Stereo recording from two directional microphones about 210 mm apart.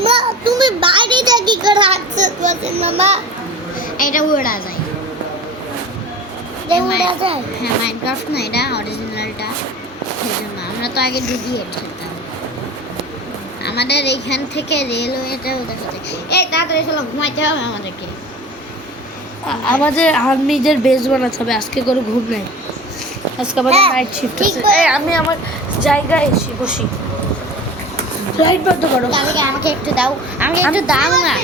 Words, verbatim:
মা তুমি বাইরে যা কি করে হাত চালাচ্ছেন মামা এটা উড়া যায় এটা উড়া যায় হ্যাঁ মাইনক্রাফট না এটা অরিজিনালটা সেজন্য আমরা তো আগে ডুবি হেঁটেছিলাম আমাদের এইখান থেকে রেলওয়েটাও দেখা যায় এই তাড়াতাড়ি চলো ঘুমাইতে হবে আমাদেরকে আমাদের আর্মিদের বেস বানাতে হবে আজকে করে ঘুম নাই আজকে আমাদের নাইট শিফট আছে এই আমি আমার জায়গায় এসে বসি লাইট বন্ধ করো আমাকে একটু দাও আমাকে একটু দাও না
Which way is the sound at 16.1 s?
50° left (ahead or behind).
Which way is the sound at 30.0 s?
10° right (ahead or behind).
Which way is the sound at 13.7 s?
50° left (ahead or behind).